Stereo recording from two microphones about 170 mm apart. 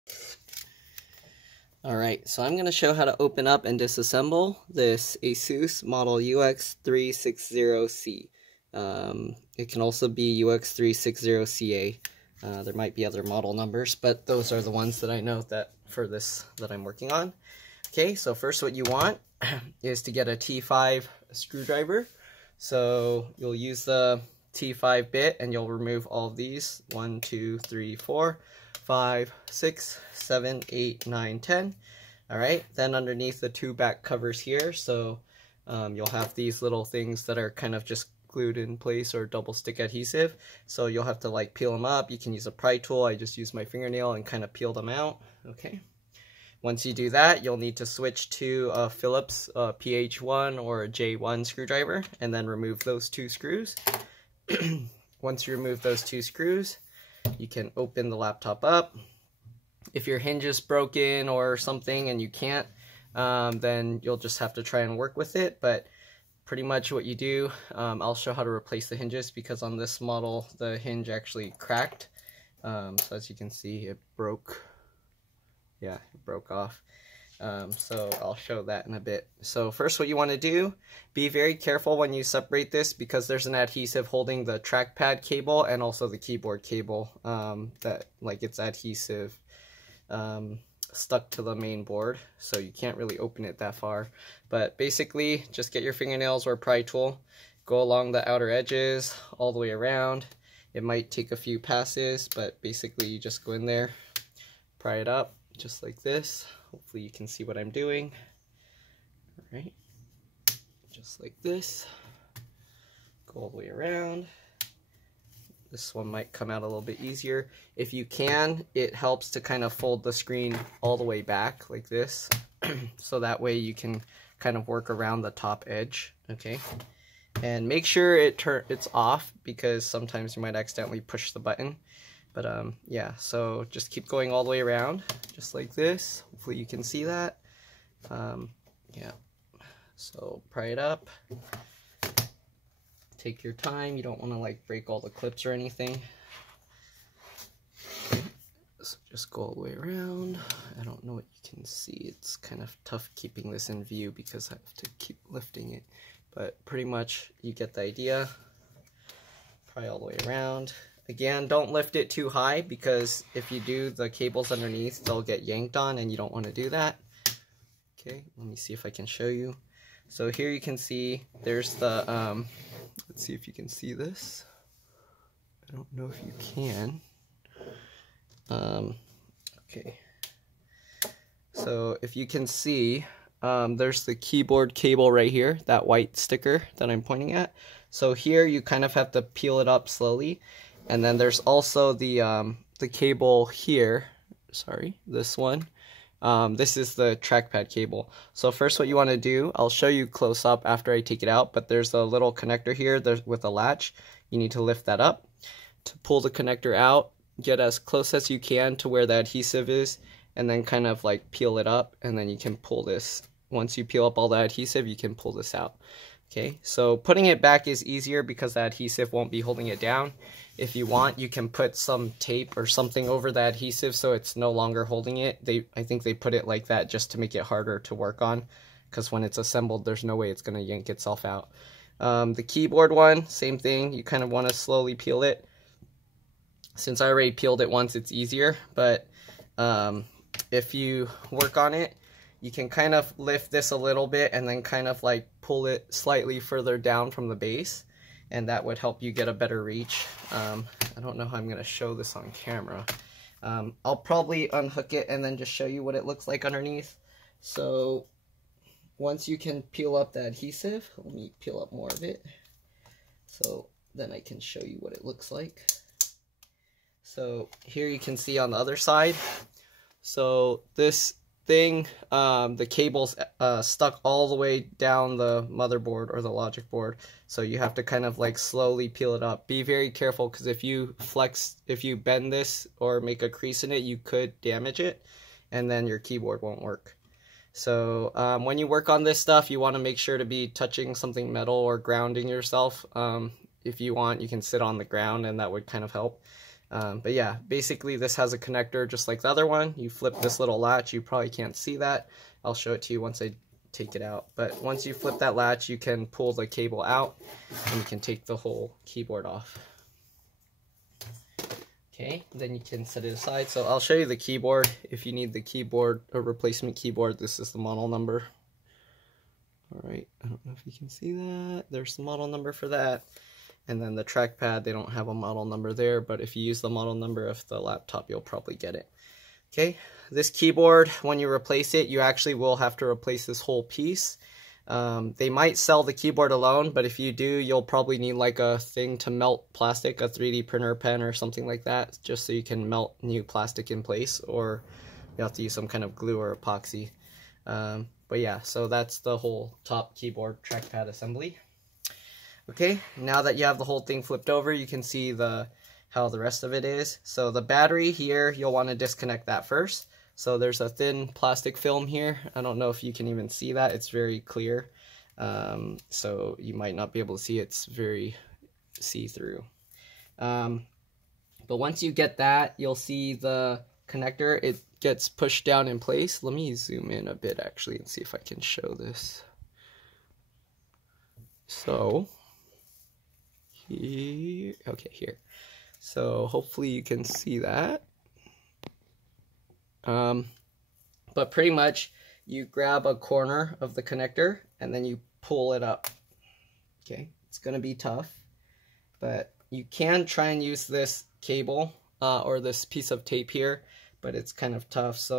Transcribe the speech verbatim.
Alright, so I'm going to show how to open up and disassemble this ASUS model U X three sixty C. Um, it can also be U X three sixty C A. Uh, there might be other model numbers, but those are the ones that I know that for this that I'm working on. Okay, so first what you want is to get a T five screwdriver. So you'll use the T five bit and you'll remove all of these. one, two, three, four, five, six, seven, eight, nine, ten. Alright, then underneath the two back covers here, so um, you'll have these little things that are kind of just glued in place or double stick adhesive. So you'll have to like peel them up. You can use a pry tool. I just use my fingernail and kind of peel them out. Okay. Once you do that, you'll need to switch to a Phillips uh, P H one or a J one screwdriver and then remove those two screws. Once you remove those two screws, you can open the laptop up. If your hinge is broken or something and you can't, um, then you'll just have to try and work with it. But pretty much what you do, um, I'll show how to replace the hinges because on this model the hinge actually cracked. Um, so as you can see, it broke. Yeah, it broke off. Um, so I'll show that in a bit. So first what you want to do, be very careful when you separate this because there's an adhesive holding the trackpad cable and also the keyboard cable um, that like it's adhesive um, stuck to the main board, so you can't really open it that far. But basically just get your fingernails or a pry tool, go along the outer edges all the way around. It might take a few passes, but basically you just go in there, pry it up just like this. Hopefully you can see what I'm doing. All right, just like this. Go all the way around. This one might come out a little bit easier. If you can, it helps to kind of fold the screen all the way back like this. So that way you can kind of work around the top edge, okay? And make sure it turn it's off because sometimes you might accidentally push the button. But um, yeah, so just keep going all the way around, just like this. Hopefully you can see that. Um, yeah, so pry it up. Take your time. You don't want to like break all the clips or anything. Okay. So just go all the way around. I don't know what you can see. It's kind of tough keeping this in view because I have to keep lifting it. But pretty much you get the idea. Pry all the way around. Again, don't lift it too high because if you do, the cables underneath, they'll get yanked on and you don't want to do that. Okay, let me see if I can show you. So here you can see there's the, um, let's see if you can see this. I don't know if you can. Um, okay. So if you can see, um, there's the keyboard cable right here, that white sticker that I'm pointing at. So here you kind of have to peel it up slowly. And then there's also the um, the cable here, sorry, this one. Um, this is the trackpad cable. So first what you want to do, I'll show you close up after I take it out, but there's a little connector here there's with a latch. You need to lift that up. To pull the connector out, get as close as you can to where the adhesive is, and then kind of like peel it up, and then you can pull this. Once you peel up all the adhesive, you can pull this out. Okay, so putting it back is easier because the adhesive won't be holding it down. If you want, you can put some tape or something over the adhesive so it's no longer holding it. They, I think they put it like that just to make it harder to work on, because when it's assembled, there's no way it's going to yank itself out. Um, the keyboard one, same thing. You kind of want to slowly peel it. Since I already peeled it once, it's easier, but um, if you work on it, you can kind of lift this a little bit and then kind of like pull it slightly further down from the base, and that would help you get a better reach. Um, I don't know how I'm going to show this on camera. Um, I'll probably unhook it and then just show you what it looks like underneath. So once you can peel up the adhesive, let me peel up more of it, so then I can show you what it looks like. So here you can see on the other side. So this thing, um, the cable's uh, stuck all the way down the motherboard or the logic board, so you have to kind of like slowly peel it up. Be very careful, because if you flex, if you bend this or make a crease in it, you could damage it, and then your keyboard won't work. So um, when you work on this stuff, you want to make sure to be touching something metal or grounding yourself. Um, if you want, you can sit on the ground, and that would kind of help. Um, but yeah, basically this has a connector just like the other one. You flip this little latch, you probably can't see that. I'll show it to you once I take it out. But once you flip that latch, you can pull the cable out and you can take the whole keyboard off. Okay, then you can set it aside. So I'll show you the keyboard. If you need the keyboard, a replacement keyboard, this is the model number. Alright, I don't know if you can see that. There's the model number for that. And then the trackpad, they don't have a model number there, but if you use the model number of the laptop, you'll probably get it. Okay, this keyboard, when you replace it, you actually will have to replace this whole piece. Um, they might sell the keyboard alone, but if you do, you'll probably need like a thing to melt plastic, a three D printer pen or something like that, just so you can melt new plastic in place, or you have to use some kind of glue or epoxy. Um, but yeah, so that's the whole top keyboard trackpad assembly. Okay, now that you have the whole thing flipped over, you can see the how the rest of it is. So the battery here, you'll want to disconnect that first. So there's a thin plastic film here. I don't know if you can even see that. It's very clear. Um, so you might not be able to see it. It's very see-through. Um, but once you get that, you'll see the connector. It gets pushed down in place. Let me zoom in a bit actually and see if I can show this. So... Here, okay, here. So hopefully you can see that. Um, but pretty much you grab a corner of the connector and then you pull it up. Okay, it's gonna be tough, but you can try and use this cable uh, or this piece of tape here, but it's kind of tough. So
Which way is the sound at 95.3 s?
5° right (ahead or behind).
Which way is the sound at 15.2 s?
15° right (ahead or behind).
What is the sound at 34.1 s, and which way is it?
Speech, 40° right (ahead or behind).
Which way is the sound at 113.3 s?
40° right (ahead or behind).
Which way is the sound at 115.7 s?
Centre (ahead or behind).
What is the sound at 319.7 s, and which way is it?
Speech, 35° right (ahead or behind).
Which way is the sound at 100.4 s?
Centre (ahead or behind).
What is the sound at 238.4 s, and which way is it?
Speech, 25° right (ahead or behind).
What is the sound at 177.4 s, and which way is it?
Wheeze, 40° right (ahead or behind).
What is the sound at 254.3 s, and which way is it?
Speech, 15° left (ahead or behind).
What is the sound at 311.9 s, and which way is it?
Speech, 65° right (ahead or behind).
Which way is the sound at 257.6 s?
40° right (ahead or behind).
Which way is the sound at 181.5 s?
15° right (ahead or behind).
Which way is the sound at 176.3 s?
15° right (ahead or behind).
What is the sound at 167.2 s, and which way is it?
Finger snapping, 25° right (ahead or behind).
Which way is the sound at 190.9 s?
30° right (ahead or behind).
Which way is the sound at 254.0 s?
Centre (ahead or behind).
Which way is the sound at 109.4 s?
30° right (ahead or behind).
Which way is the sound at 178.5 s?
35° right (ahead or behind).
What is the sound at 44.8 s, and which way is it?
Speech, 35° right (ahead or behind).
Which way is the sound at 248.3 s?
5° left (ahead or behind).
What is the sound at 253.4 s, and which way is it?
Speech, 30° right (ahead or behind).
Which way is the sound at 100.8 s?
20° right (ahead or behind).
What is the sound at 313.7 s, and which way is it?
Speech, 15° right (ahead or behind).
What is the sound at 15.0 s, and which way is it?
Speech, 30° right (ahead or behind).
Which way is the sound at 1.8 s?
35° right (ahead or behind).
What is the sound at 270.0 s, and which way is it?
Speech, 35° right (ahead or behind).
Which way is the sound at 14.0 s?
85° right.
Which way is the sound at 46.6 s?
25° right (ahead or behind).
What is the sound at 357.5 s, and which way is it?
Speech, 20° right (ahead or behind).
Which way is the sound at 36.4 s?
10° right (ahead or behind).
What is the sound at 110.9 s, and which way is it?
Speech, 40° right (ahead or behind).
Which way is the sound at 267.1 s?
35° right (ahead or behind).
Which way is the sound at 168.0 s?
25° right (ahead or behind).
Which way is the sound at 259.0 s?
40° right (ahead or behind).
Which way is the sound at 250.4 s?
10° right (ahead or behind).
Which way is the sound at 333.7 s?
20° right (ahead or behind).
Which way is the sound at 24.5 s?
10° right (ahead or behind).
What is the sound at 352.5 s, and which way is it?
Speech, 15° right (ahead or behind).